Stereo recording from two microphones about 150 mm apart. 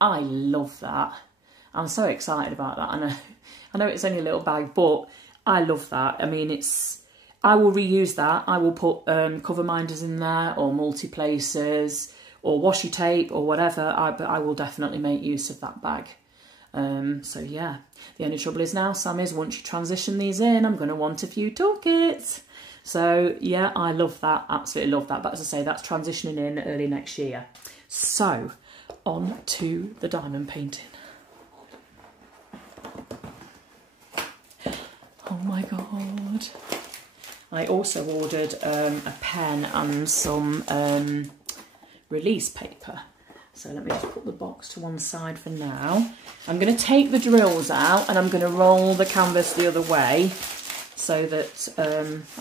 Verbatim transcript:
I love that. I'm so excited about that. I know, I know it's only a little bag, but I love that. I mean, it's, I will reuse that. I will put um, cover minders in there, or multi-placers, or washi tape, or whatever. I, but I will definitely make use of that bag. Um, so yeah, the only trouble is now, Sam, is once you transition these in, I'm going to want a few toolkits. So yeah, I love that. Absolutely love that. But as I say, that's transitioning in early next year. So on to the diamond painting. Oh my God. I also ordered um, a pen and some um, release paper. So let me just put the box to one side for now. I'm going to take the drills out and I'm going to roll the canvas the other way so that um,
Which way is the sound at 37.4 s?
45° right (ahead or behind).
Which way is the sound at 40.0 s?
20° right (ahead or behind).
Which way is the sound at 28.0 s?
20° right (ahead or behind).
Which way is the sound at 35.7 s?
30° right (ahead or behind).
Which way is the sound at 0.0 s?
30° right (ahead or behind).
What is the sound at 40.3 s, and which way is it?
Speech, 30° right (ahead or behind).